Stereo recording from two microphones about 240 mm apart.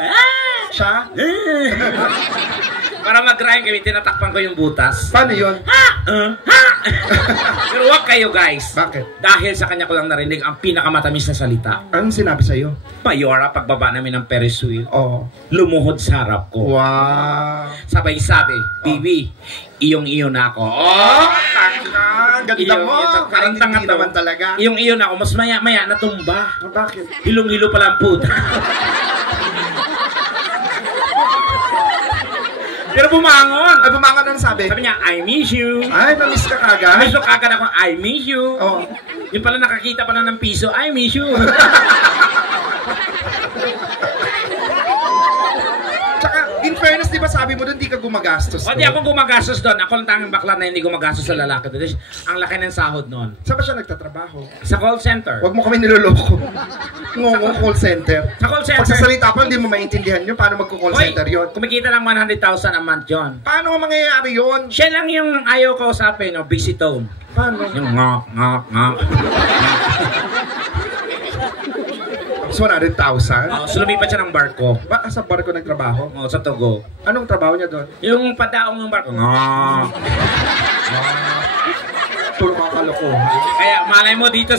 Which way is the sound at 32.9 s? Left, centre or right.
Right.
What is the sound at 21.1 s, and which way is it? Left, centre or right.
A man's voice, right.